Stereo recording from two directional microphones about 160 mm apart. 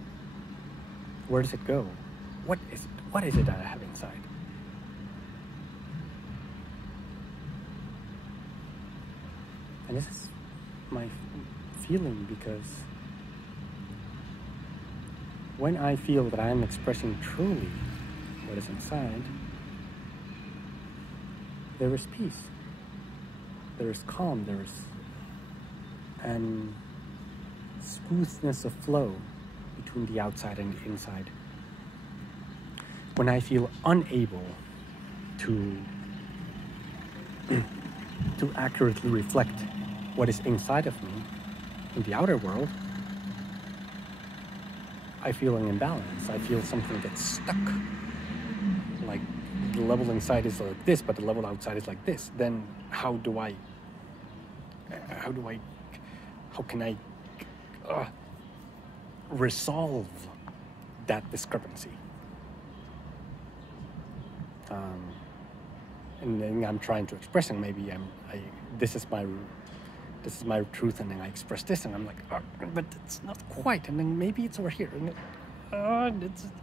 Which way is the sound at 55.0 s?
5° left (ahead or behind).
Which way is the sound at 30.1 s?
10° left (ahead or behind).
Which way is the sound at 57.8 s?
Centre (ahead or behind).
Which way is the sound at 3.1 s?
10° left (ahead or behind).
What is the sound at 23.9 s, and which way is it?
Speech, 10° left (ahead or behind).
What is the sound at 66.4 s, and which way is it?
Speech, 10° left (ahead or behind).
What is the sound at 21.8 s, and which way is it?
Speech, 10° left (ahead or behind).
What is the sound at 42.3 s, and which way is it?
Speech, 20° left (ahead or behind).